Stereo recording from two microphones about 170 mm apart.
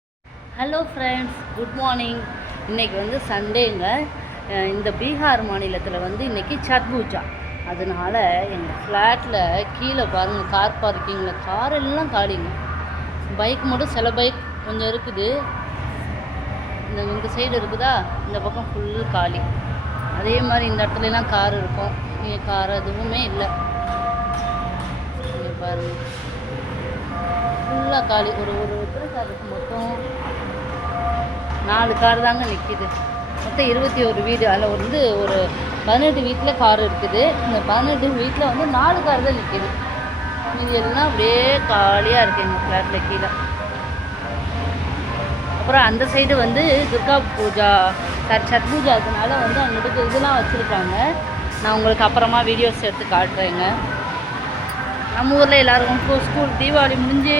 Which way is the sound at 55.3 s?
5° left (ahead or behind).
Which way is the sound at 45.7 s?
15° left (ahead or behind).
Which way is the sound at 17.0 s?
20° left (ahead or behind).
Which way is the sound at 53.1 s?
20° left (ahead or behind).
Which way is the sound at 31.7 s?
15° left (ahead or behind).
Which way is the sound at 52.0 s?
5° left (ahead or behind).